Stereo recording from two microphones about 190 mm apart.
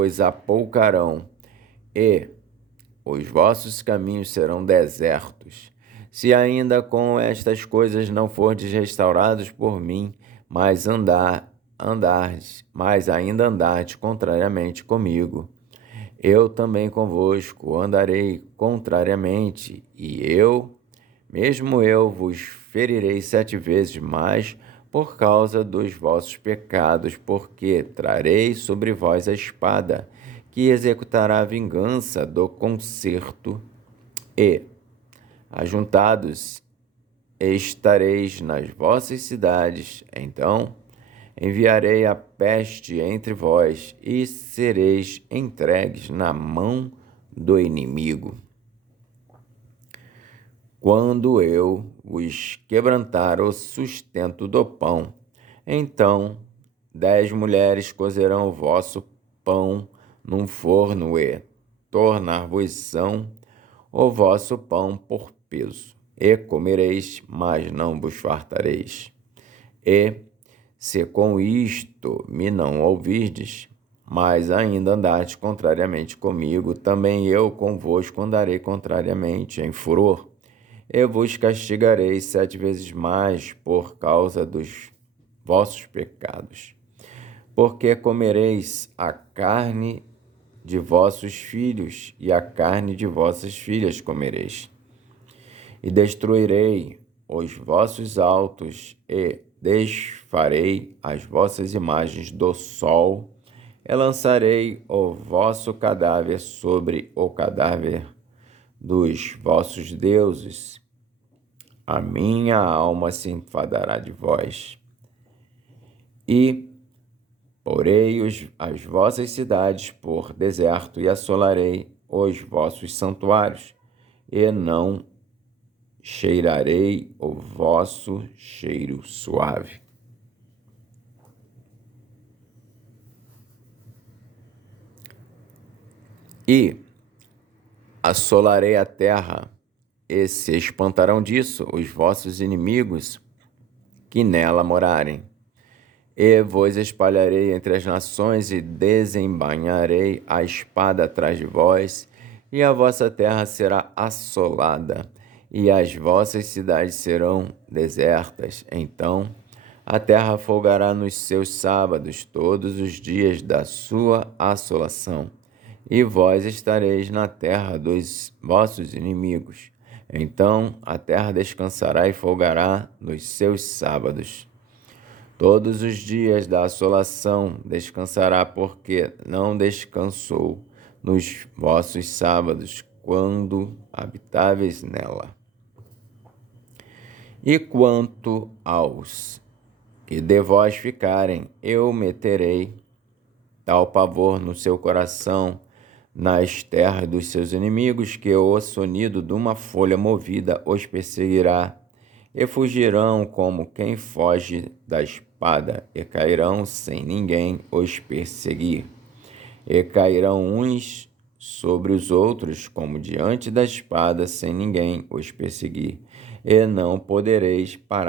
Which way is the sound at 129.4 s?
15° right (ahead or behind).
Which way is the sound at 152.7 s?
45° right (ahead or behind).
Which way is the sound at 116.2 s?
30° right (ahead or behind).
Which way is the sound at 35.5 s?
45° right (ahead or behind).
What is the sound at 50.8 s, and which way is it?
Speech, 45° right (ahead or behind).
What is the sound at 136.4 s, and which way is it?
Speech, 45° right (ahead or behind).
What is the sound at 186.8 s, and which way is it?
Speech, 40° right (ahead or behind).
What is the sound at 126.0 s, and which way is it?
Speech, 35° right (ahead or behind).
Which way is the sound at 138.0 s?
50° right (ahead or behind).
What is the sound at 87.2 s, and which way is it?
Speech, 40° right (ahead or behind).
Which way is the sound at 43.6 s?
45° right (ahead or behind).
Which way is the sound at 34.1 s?
45° right (ahead or behind).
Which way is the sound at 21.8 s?
50° right (ahead or behind).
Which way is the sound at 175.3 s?
45° right (ahead or behind).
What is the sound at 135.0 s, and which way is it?
Chewing, 45° right (ahead or behind).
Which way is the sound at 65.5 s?
45° right (ahead or behind).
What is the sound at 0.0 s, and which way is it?
Speech, 50° right (ahead or behind).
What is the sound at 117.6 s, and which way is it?
Speech, 30° right (ahead or behind).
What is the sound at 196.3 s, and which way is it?
Speech, 40° right (ahead or behind).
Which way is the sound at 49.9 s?
40° right (ahead or behind).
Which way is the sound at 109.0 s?
35° right (ahead or behind).